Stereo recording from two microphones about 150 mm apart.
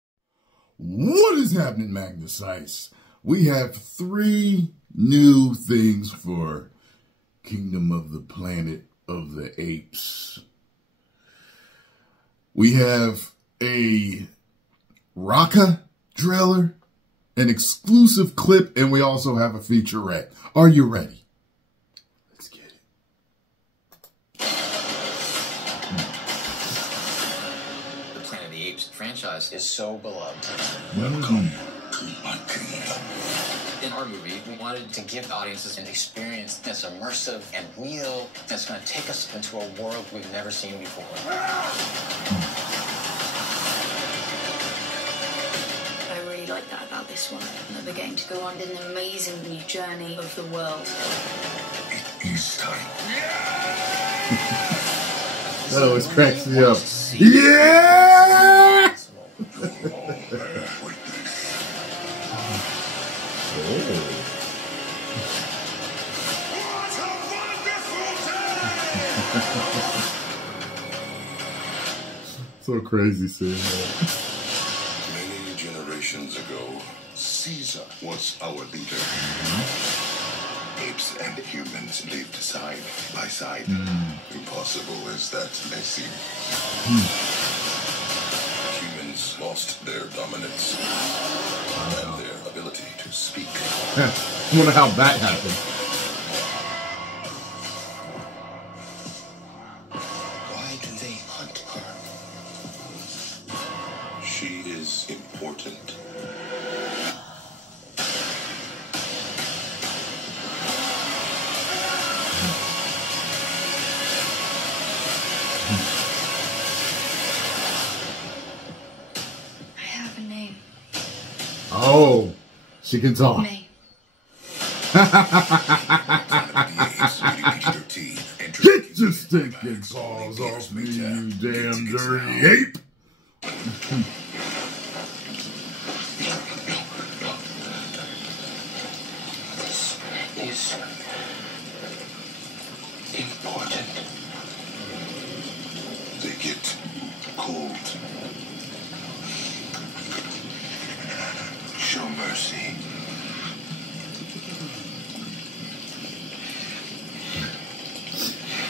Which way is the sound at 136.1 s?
50° left (ahead or behind).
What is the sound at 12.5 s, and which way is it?
Speech, 30° right (ahead or behind).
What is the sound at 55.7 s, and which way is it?
Speech, 20° right (ahead or behind).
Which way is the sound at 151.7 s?
55° left (ahead or behind).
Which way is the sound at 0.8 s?
30° right (ahead or behind).